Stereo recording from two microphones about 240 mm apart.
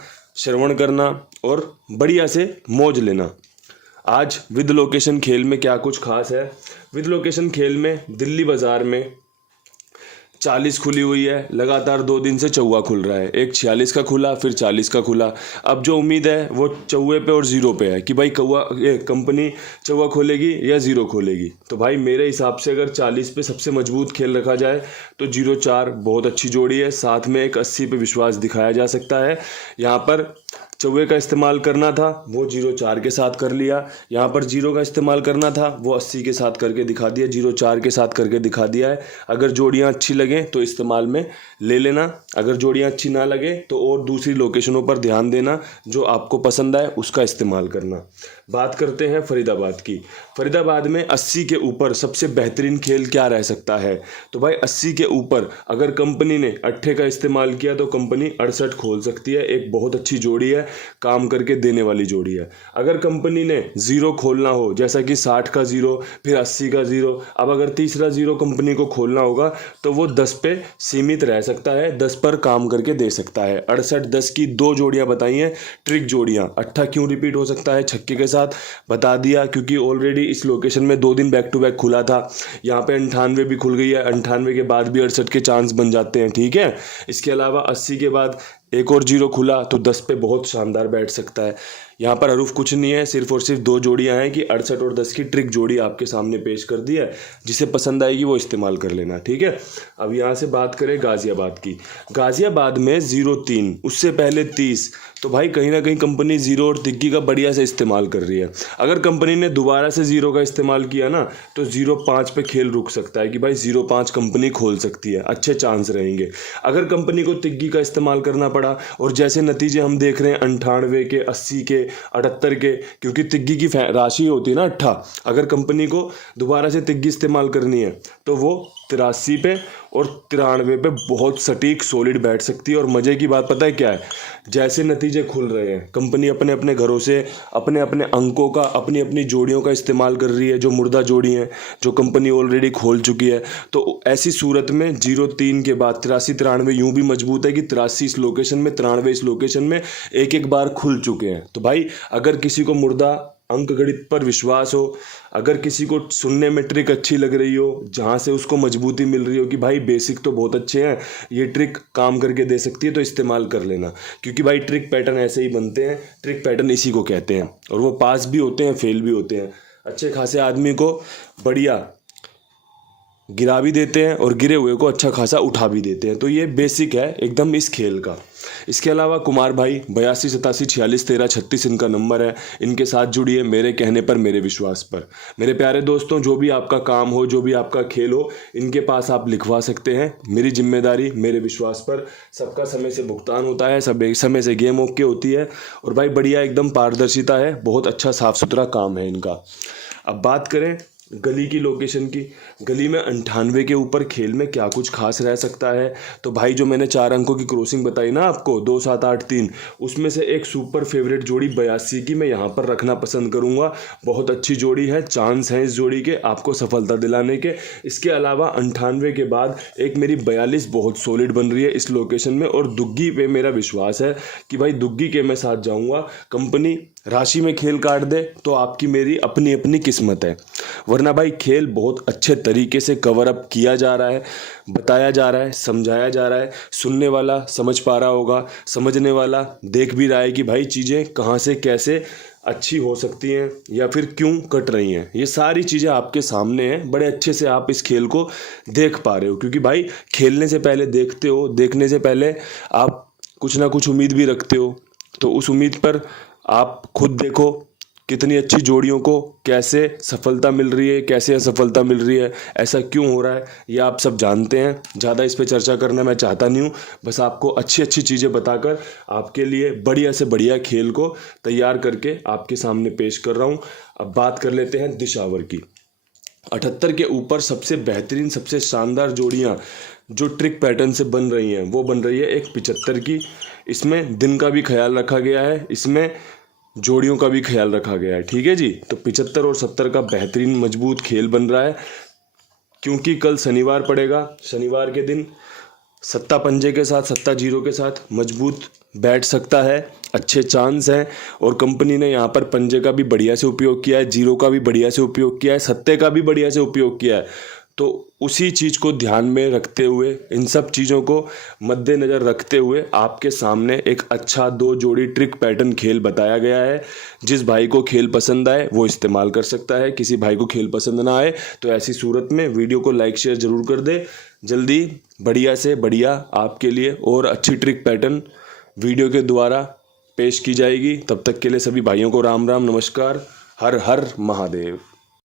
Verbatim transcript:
श्रवण करना और बढ़िया से मौज लेना। आज विद लोकेशन खेल में क्या कुछ खास है। विद लोकेशन खेल में दिल्ली बाज़ार में चालीस खुली हुई है, लगातार दो दिन से चौवा खुल रहा है। एक छियालीस का खुला, फिर चालीस का खुला। अब जो उम्मीद है वो चौवे पे और ज़ीरो पे है कि भाई कौवा ये कंपनी चौवा खोलेगी या ज़ीरो खोलेगी। तो भाई मेरे हिसाब से अगर चालीस पे सबसे मजबूत खेल रखा जाए तो जीरो चार बहुत अच्छी जोड़ी है। साथ में एक अस्सी पे विश्वास दिखाया जा सकता है। यहाँ पर चौवे का इस्तेमाल करना था वो जीरो चार के साथ कर लिया, यहाँ पर जीरो का इस्तेमाल करना था वो अस्सी के साथ करके दिखा दिया, जीरो चार के साथ करके दिखा दिया है। अगर जोड़ियाँ अच्छी लगें तो इस्तेमाल में ले लेना, अगर जोड़ियाँ अच्छी ना लगे तो और दूसरी लोकेशनों पर ध्यान देना, जो आपको पसंद आए उसका इस्तेमाल करना। बात करते हैं फरीदाबाद की। फरीदाबाद में अस्सी के ऊपर सबसे बेहतरीन खेल क्या रह सकता है। तो भाई अस्सी के ऊपर अगर कंपनी ने अट्ठे का इस्तेमाल किया तो कंपनी अड़सठ खोल सकती है। एक बहुत अच्छी जोड़ी है, काम करके देने वाली जोड़ी है। अगर कंपनी ने ज़ीरो खोलना हो, जैसा कि साठ का ज़ीरो फिर अस्सी का ज़ीरो, अब अगर तीसरा ज़ीरो कंपनी को खोलना होगा तो वो दस पे सीमित रह सकता है, दस पर काम करके दे सकता है। अड़सठ दस की दो जोड़ियां बताई हैं, ट्रिक जोड़ियां। अट्ठा क्यों रिपीट हो सकता है छक्के के साथ बता दिया, क्योंकि ऑलरेडी इस लोकेशन में दो दिन बैक टू बैक खुला था। यहाँ पे अंठानवे भी खुल गई है, अंठानवे के बाद भी अड़सठ के चांस बन जाते हैं, ठीक है। इसके अलावा अस्सी के बाद एक और जीरो खुला तो दस पे बहुत शानदार बैठ सकता है। यहाँ पर हरूफ कुछ नहीं है, सिर्फ और सिर्फ दो जोड़ियाँ हैं कि अड़सठ और दस की ट्रिक जोड़ी आपके सामने पेश कर दी है। जिसे पसंद आएगी वो इस्तेमाल कर लेना, ठीक है। अब यहाँ से बात करें गाज़ियाबाद की। गाज़ियाबाद में ज़ीरो तीन, उससे पहले तीस, तो भाई कहीं ना कहीं कंपनी ज़ीरो और तिग्गी का बढ़िया से इस्तेमाल कर रही है। अगर कंपनी ने दोबारा से ज़ीरो का इस्तेमाल किया ना तो ज़ीरो पाँच पे खेल रुक सकता है कि भाई ज़ीरो पाँच कंपनी खोल सकती है, अच्छे चांस रहेंगे। अगर कंपनी को तिग्गी का इस्तेमाल करना पड़ा और जैसे नतीजे हम देख रहे हैं अंठानवे के, अस्सी के, अठहत्तर के, क्योंकि तिग्गी की राशि होती है ना अट्ठा, अगर कंपनी को दोबारा से तिग्गी इस्तेमाल करनी है तो वो तिरासी पे और तिरानवे पे बहुत सटीक सॉलिड बैठ सकती है। और मज़े की बात पता है क्या है, जैसे नतीजे खुल रहे हैं कंपनी अपने अपने घरों से अपने अपने अंकों का, अपनी अपनी जोड़ियों का इस्तेमाल कर रही है, जो मुर्दा जोड़ी हैं जो कंपनी ऑलरेडी खोल चुकी है। तो ऐसी सूरत में जीरो तीन के बाद तिरासी तिरानवे यूँ भी मजबूत है कि तिरासी इस लोकेशन में, तिरानवे इस लोकेशन में एक एक बार खुल चुके हैं। तो भाई अगर किसी को मुर्दा अंक गणित पर विश्वास हो, अगर किसी को सुनने में ट्रिक अच्छी लग रही हो, जहाँ से उसको मजबूती मिल रही हो कि भाई बेसिक तो बहुत अच्छे हैं, ये ट्रिक काम करके दे सकती है, तो इस्तेमाल कर लेना। क्योंकि भाई ट्रिक पैटर्न ऐसे ही बनते हैं, ट्रिक पैटर्न इसी को कहते हैं, और वो पास भी होते हैं, फेल भी होते हैं। अच्छे खासे आदमी को बढ़िया गिरा भी देते हैं और गिरे हुए को अच्छा खासा उठा भी देते हैं। तो ये बेसिक है एकदम इस खेल का। इसके अलावा कुमार भाई बयासी सतासी छियालीस तेरह छत्तीस इनका नंबर है, इनके साथ जुड़िए मेरे कहने पर, मेरे विश्वास पर। मेरे प्यारे दोस्तों, जो भी आपका काम हो, जो भी आपका खेल हो, इनके पास आप लिखवा सकते हैं। मेरी जिम्मेदारी, मेरे विश्वास पर। सबका समय से भुगतान होता है, सब एक समय से गेम ओके होती है और भाई बढ़िया एकदम पारदर्शिता है, बहुत अच्छा साफ सुथरा काम है इनका। अब बात करें गली की लोकेशन की। गली में अंठानवे के ऊपर खेल में क्या कुछ खास रह सकता है, तो भाई जो मैंने चार अंकों की क्रॉसिंग बताई ना आपको, दो सात आठ तीन, उसमें से एक सुपर फेवरेट जोड़ी बयासी की मैं यहाँ पर रखना पसंद करूँगा। बहुत अच्छी जोड़ी है, चांस है इस जोड़ी के आपको सफलता दिलाने के। इसके अलावा अंठानवे के बाद एक मेरी बयालीस बहुत सॉलिड बन रही है इस लोकेशन में, और दुग्गी पे मेरा विश्वास है कि भाई दुग्गी के मैं साथ जाऊँगा। कंपनी राशि में खेल काट दे तो आपकी मेरी अपनी अपनी किस्मत है, वरना भाई खेल बहुत अच्छे तरीके से कवर अप किया जा रहा है, बताया जा रहा है, समझाया जा रहा है। सुनने वाला समझ पा रहा होगा, समझने वाला देख भी रहा है कि भाई चीज़ें कहाँ से कैसे अच्छी हो सकती हैं या फिर क्यों कट रही हैं। ये सारी चीज़ें आपके सामने हैं, बड़े अच्छे से आप इस खेल को देख पा रहे हो, क्योंकि भाई खेलने से पहले देखते हो, देखने से पहले आप कुछ ना कुछ उम्मीद भी रखते हो। तो उस उम्मीद पर आप खुद देखो कितनी अच्छी जोड़ियों को कैसे सफलता मिल रही है, कैसे असफलता मिल रही है, ऐसा क्यों हो रहा है, ये आप सब जानते हैं। ज़्यादा इस पे चर्चा करना मैं चाहता नहीं हूँ, बस आपको अच्छी अच्छी चीज़ें बताकर आपके लिए बढ़िया से बढ़िया खेल को तैयार करके आपके सामने पेश कर रहा हूँ। अब बात कर लेते हैं दिशावर की। अठहत्तर के ऊपर सबसे बेहतरीन, सबसे शानदार जोड़ियाँ जो ट्रिक पैटर्न से बन रही हैं वो बन रही है एक पिचहत्तर की। इसमें दिन का भी ख्याल रखा गया है, इसमें जोड़ियों का भी ख्याल रखा गया है, ठीक है जी। तो पिचहत्तर और सत्तर का बेहतरीन मजबूत खेल बन रहा है, क्योंकि कल शनिवार पड़ेगा। शनिवार के दिन सत्ता पंजे के साथ, सत्ता जीरो के साथ मजबूत बैठ सकता है, अच्छे चांस हैं। और कंपनी ने यहाँ पर पंजे का भी बढ़िया से उपयोग किया है, जीरो का भी बढ़िया से उपयोग किया है, सत्ते का भी बढ़िया से उपयोग किया है। तो उसी चीज़ को ध्यान में रखते हुए, इन सब चीज़ों को मद्देनज़र रखते हुए आपके सामने एक अच्छा दो जोड़ी ट्रिक पैटर्न खेल बताया गया है। जिस भाई को खेल पसंद आए वो इस्तेमाल कर सकता है, किसी भाई को खेल पसंद ना आए तो ऐसी सूरत में वीडियो को लाइक शेयर ज़रूर कर दे। जल्दी बढ़िया से बढ़िया आपके लिए और अच्छी ट्रिक पैटर्न वीडियो के द्वारा पेश की जाएगी। तब तक के लिए सभी भाइयों को राम राम, नमस्कार, हर हर महादेव।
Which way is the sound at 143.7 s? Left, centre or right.
Right.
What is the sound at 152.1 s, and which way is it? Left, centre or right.
Speech, right.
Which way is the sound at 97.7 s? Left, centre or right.
Centre.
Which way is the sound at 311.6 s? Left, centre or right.
Right.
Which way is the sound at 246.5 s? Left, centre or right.
Right.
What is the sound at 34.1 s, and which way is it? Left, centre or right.
A man's voice, right.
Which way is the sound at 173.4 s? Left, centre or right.
Right.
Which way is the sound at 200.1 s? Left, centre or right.
Right.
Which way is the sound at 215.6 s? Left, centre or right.
Right.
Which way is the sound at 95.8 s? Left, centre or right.
Right.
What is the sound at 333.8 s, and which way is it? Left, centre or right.
Speech, right.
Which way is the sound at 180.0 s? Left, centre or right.
Right.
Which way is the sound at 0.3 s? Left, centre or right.
Right.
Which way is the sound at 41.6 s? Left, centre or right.
Right.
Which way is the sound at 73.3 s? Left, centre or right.
Right.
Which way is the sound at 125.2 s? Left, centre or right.
Right.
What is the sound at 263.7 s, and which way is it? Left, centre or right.
Speech, right.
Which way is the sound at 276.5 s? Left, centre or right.
Right.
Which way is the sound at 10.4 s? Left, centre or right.
Right.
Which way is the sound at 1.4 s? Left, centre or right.
Right.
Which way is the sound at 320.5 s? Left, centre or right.
Centre.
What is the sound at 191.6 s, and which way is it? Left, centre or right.
A man's voice, right.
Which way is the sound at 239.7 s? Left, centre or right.
Right.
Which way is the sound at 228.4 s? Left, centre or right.
Right.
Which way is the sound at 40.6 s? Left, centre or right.
Right.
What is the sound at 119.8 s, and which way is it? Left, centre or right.
Speech, right.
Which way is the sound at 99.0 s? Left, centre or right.
Right.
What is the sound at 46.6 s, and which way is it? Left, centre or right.
Speech, centre.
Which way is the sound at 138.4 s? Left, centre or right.
Right.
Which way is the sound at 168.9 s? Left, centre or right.
Right.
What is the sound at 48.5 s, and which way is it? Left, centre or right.
Speech, right.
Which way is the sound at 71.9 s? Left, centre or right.
Right.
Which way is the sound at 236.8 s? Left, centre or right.
Right.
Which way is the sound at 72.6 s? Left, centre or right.
Centre.